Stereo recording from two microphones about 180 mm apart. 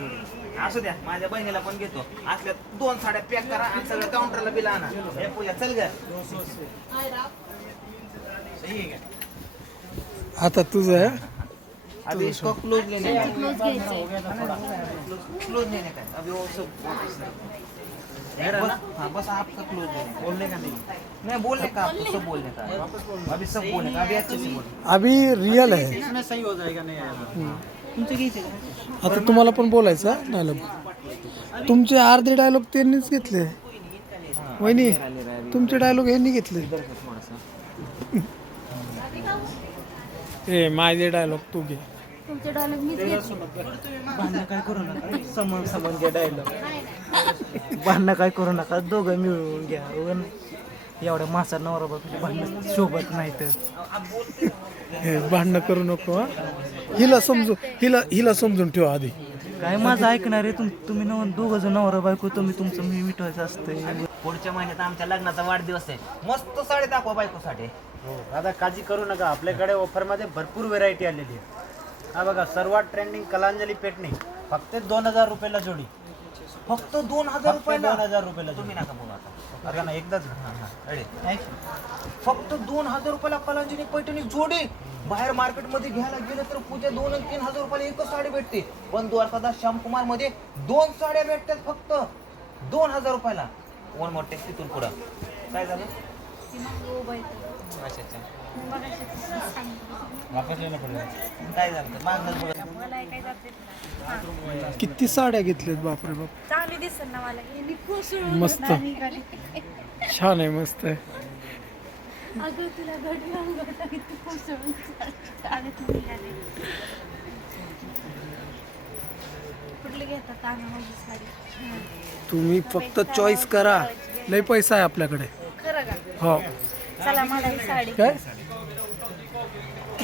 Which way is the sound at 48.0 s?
15° right (ahead or behind).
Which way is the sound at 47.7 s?
Centre (ahead or behind).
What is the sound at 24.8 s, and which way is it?
Speech, 20° right (ahead or behind).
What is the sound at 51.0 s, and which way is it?
Speech, 5° right (ahead or behind).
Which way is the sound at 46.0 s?
15° right (ahead or behind).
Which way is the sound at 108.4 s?
5° right (ahead or behind).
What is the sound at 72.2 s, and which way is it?
Speech, 10° right (ahead or behind).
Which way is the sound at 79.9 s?
Centre (ahead or behind).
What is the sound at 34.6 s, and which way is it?
Speech, 5° right (ahead or behind).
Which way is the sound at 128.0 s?
10° right (ahead or behind).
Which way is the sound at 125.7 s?
10° right (ahead or behind).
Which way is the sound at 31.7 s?
30° right (ahead or behind).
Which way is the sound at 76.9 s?
15° left (ahead or behind).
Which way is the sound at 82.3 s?
5° left (ahead or behind).